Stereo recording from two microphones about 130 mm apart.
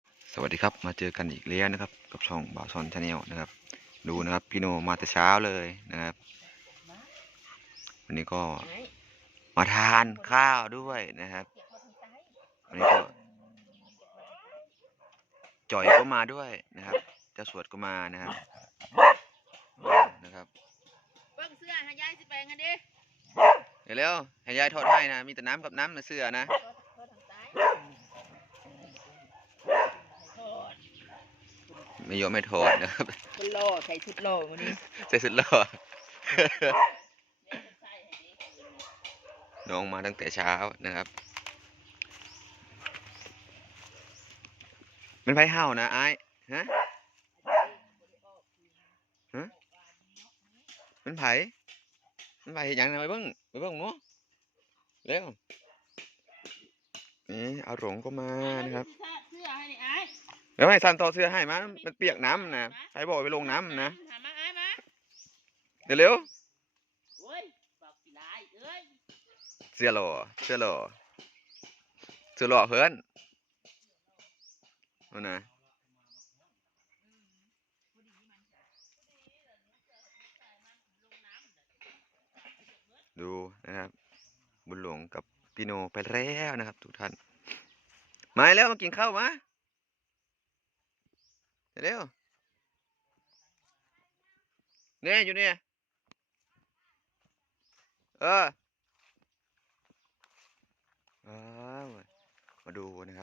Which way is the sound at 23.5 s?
5° left (ahead or behind).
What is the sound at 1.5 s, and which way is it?
Speech, 10° left (ahead or behind).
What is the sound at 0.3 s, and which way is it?
Speech, 5° right (ahead or behind).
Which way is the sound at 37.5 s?
Centre (ahead or behind).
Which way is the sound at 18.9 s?
Centre (ahead or behind).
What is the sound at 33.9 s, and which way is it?
Speech, 90° left.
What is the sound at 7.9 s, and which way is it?
Speech, 10° left (ahead or behind).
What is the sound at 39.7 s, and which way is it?
Speech, centre (ahead or behind).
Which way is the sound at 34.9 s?
5° left (ahead or behind).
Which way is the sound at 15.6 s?
10° left (ahead or behind).